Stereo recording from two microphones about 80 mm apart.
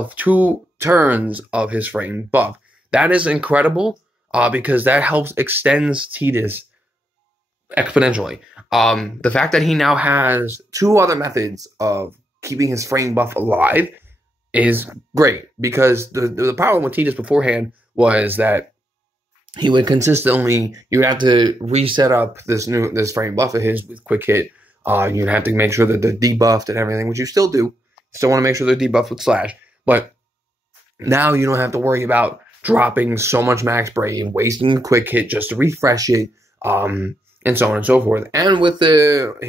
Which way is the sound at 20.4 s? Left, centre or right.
Right.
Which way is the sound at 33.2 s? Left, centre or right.
Right.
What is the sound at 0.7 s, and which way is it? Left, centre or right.
Speech, right.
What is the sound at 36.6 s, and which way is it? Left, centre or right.
Speech, right.